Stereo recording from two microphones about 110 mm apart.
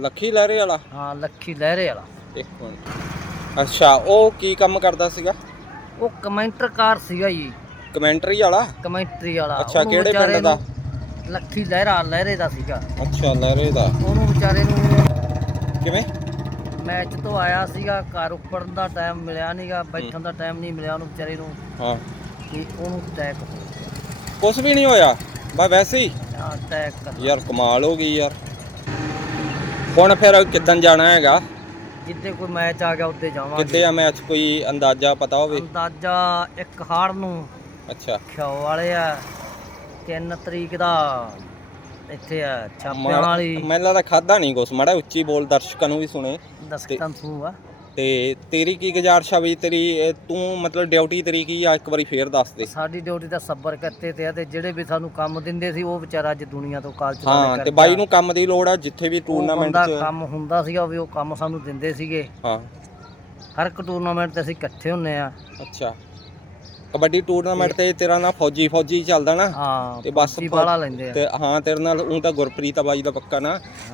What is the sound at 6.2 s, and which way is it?
Speech, 15° left (ahead or behind).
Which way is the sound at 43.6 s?
60° left (ahead or behind).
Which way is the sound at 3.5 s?
50° left (ahead or behind).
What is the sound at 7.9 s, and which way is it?
Speech, 45° left (ahead or behind).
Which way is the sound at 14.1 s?
25° left (ahead or behind).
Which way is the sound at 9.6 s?
45° left (ahead or behind).